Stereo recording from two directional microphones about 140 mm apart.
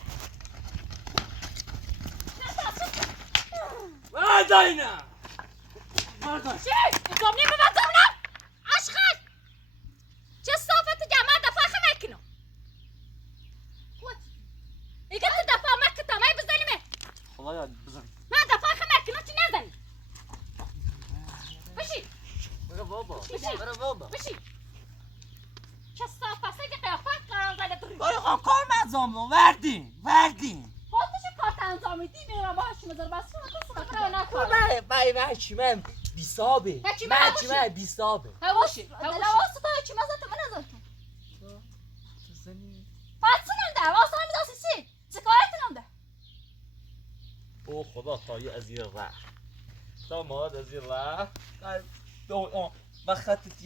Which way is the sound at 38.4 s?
5° right (ahead or behind).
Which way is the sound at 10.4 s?
Centre (ahead or behind).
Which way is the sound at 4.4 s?
20° right (ahead or behind).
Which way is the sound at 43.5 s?
5° right (ahead or behind).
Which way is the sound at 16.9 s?
15° left (ahead or behind).